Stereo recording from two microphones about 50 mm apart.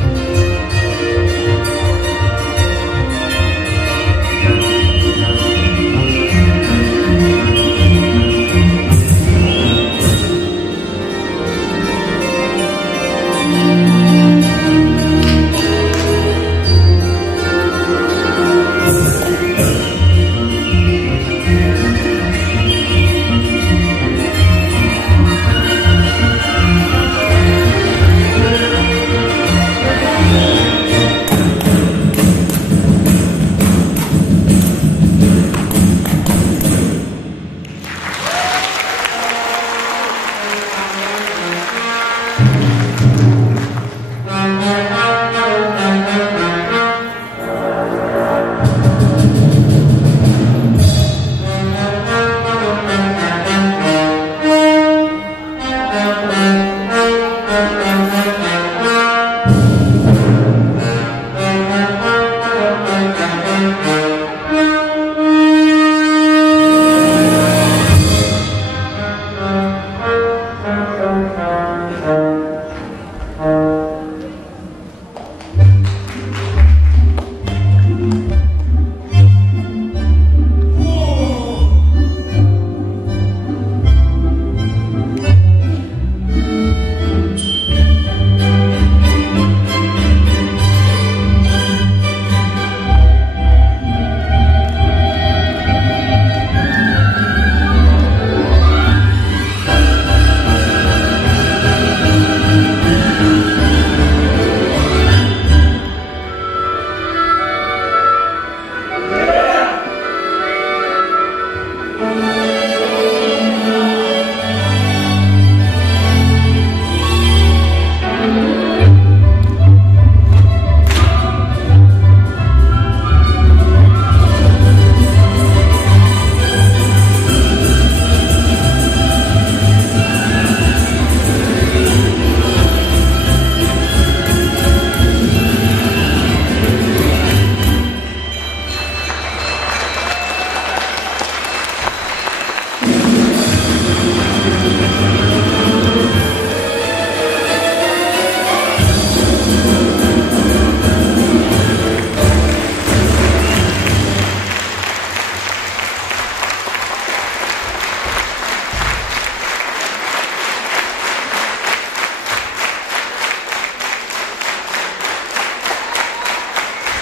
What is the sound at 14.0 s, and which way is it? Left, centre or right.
Music, right.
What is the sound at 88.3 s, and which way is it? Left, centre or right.
Music, right.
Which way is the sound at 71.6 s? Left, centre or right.
Centre.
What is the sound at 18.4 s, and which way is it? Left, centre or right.
Music, right.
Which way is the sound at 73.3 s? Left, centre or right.
Centre.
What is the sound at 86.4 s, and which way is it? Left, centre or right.
Music, right.